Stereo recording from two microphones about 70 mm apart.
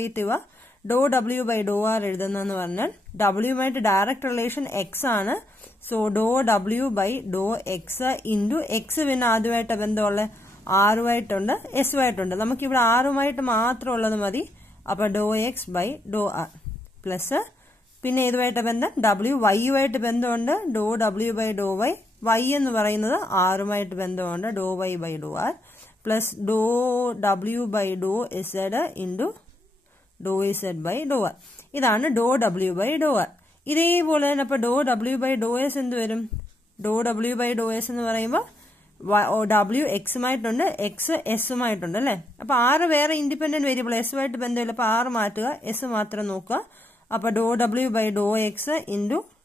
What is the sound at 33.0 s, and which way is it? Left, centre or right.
Speech, left.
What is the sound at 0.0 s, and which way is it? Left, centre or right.
A man's voice, left.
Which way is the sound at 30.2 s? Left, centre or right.
Left.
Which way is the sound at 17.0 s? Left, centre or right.
Left.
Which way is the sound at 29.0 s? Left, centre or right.
Left.